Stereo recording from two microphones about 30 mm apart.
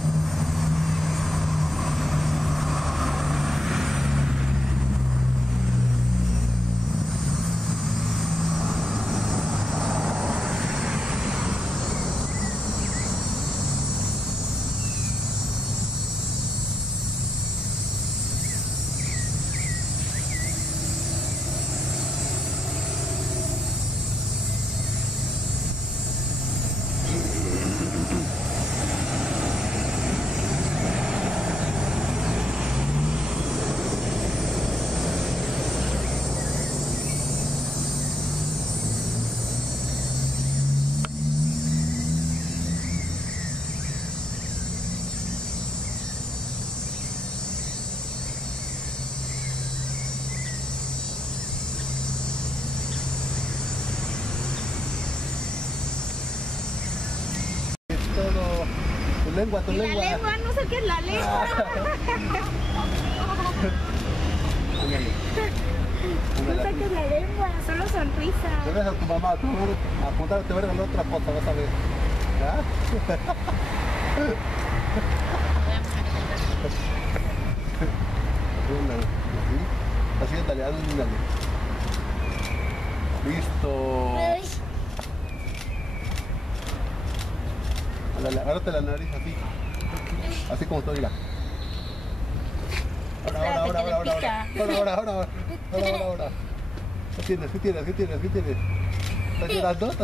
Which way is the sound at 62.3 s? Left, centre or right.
Centre.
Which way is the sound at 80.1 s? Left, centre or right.
Centre.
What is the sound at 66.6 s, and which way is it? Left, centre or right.
Speech, right.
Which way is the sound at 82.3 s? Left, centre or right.
Centre.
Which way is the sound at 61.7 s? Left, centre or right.
Right.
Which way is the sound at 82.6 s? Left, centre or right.
Centre.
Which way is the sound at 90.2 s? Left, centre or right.
Centre.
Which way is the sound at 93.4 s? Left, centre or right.
Centre.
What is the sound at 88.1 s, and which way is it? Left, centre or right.
Speech, centre.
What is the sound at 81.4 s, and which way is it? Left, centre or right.
Vehicle, centre.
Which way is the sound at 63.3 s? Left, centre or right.
Centre.